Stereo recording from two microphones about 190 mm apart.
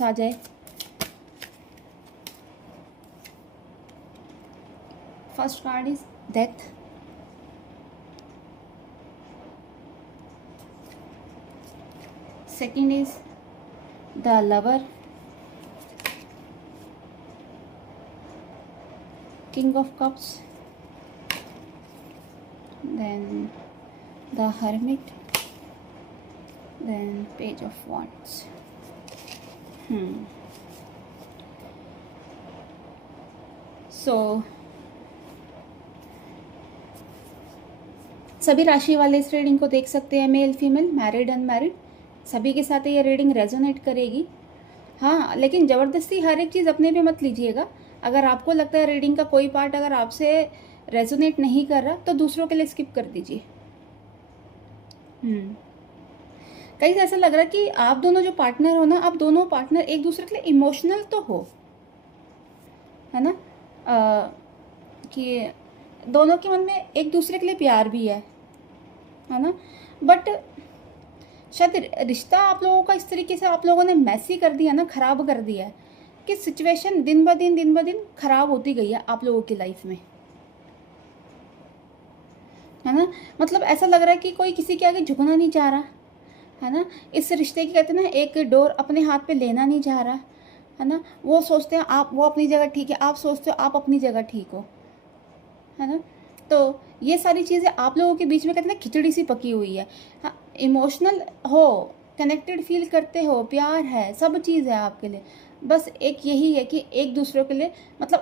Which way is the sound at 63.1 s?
60° right (ahead or behind).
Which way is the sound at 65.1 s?
55° right (ahead or behind).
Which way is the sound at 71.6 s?
55° right (ahead or behind).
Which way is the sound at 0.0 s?
50° right (ahead or behind).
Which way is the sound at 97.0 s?
55° right (ahead or behind).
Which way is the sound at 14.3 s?
60° right (ahead or behind).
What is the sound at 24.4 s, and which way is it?
A woman's voice, 50° right (ahead or behind).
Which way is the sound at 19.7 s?
55° right (ahead or behind).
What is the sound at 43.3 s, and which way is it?
A woman's voice, 55° right (ahead or behind).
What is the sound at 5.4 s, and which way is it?
A woman's voice, 60° right (ahead or behind).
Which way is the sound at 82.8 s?
60° right (ahead or behind).